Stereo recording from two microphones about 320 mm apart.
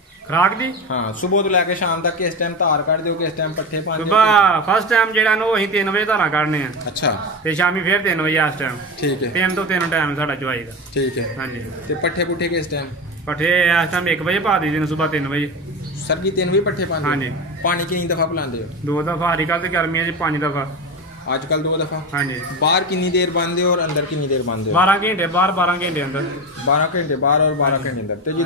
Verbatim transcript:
ਖਰਾਕ ਦੀ ਹਾਂ ਸਵੇਰ ਤੋਂ ਲੈ ਕੇ ਸ਼ਾਮ ਤੱਕ ਕਿਸ ਟਾਈਮ ਧਾਰ ਕੱਢਦੇ ਹੋ ਕਿਸ ਟਾਈਮ ਪੱਠੇ ਪਾਉਂਦੇ ਹੋ ਫਸਟ ਟਾਈਮ ਜਿਹੜਾ ਨੂੰ ਅਸੀਂ ਤਿੰਨ ਵਜੇ ਧਾਰਾਂ ਕੱਢਨੇ ਆ ਅੱਛਾ ਤੇ ਸ਼ਾਮੀ ਫਿਰ ਤਿੰਨ ਵਜੇ ਇਸ ਟਾਈਮ ਠੀਕ ਹੈ ਤਿੰਨ ਤੋਂ ਤਿੰਨ ਟਾਈਮ ਸਾਡਾ ਚਵਾਈ ਦਾ ਠੀਕ ਹੈ ਹਾਂਜੀ ਤੇ ਪੱਠੇ ਪੁੱਠੇ ਕਿਸ ਟਾਈਮ ਪੱਠੇ ਇਸ ਟਾਈਮ ਇੱਕ ਵਜੇ ਪਾ ਦਈਦੇ ਨੇ ਸਵੇਰ ਤਿੰਨ ਵਜੇ ਸਰ ਜੀ ਤਿੰਨ ਵਜੇ ਪੱਠੇ ਪਾਉਂਦੇ ਹਾਂਜੀ ਪਾਣੀ ਕਿੰਨੀ ਦਫਾ ਪਿਲਾਉਂਦੇ ਹੋ ਦੋ ਦਫਾ ਅੱਜ ਕੱਲ੍ਹ ਤੇ ਗਰਮੀਆਂ 'ਚ ਪੰਜ ਦਫਾ ਅੱਜ ਕੱਲ ਦੋ दफा हाँ जी बाहर कितनी देर बांधे और अंदर कितनी देर बांधे बारह घंटे बाहर बारह घंटे अंदर बारह घंटे बाहर और बारह घंटे अंदर तो जी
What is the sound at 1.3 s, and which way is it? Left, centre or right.
Speech, left.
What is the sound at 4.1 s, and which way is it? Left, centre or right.
A man's voice, centre.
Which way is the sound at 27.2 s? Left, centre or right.
Left.